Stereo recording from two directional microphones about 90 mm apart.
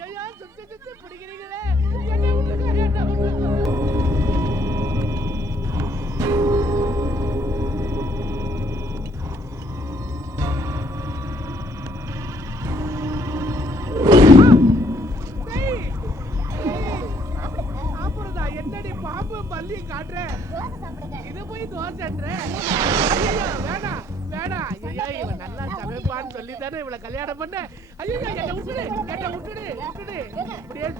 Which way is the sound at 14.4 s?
35° right (ahead or behind).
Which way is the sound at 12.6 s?
35° right (ahead or behind).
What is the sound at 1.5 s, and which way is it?
Music, 35° right (ahead or behind).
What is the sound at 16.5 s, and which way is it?
Music, 35° right (ahead or behind).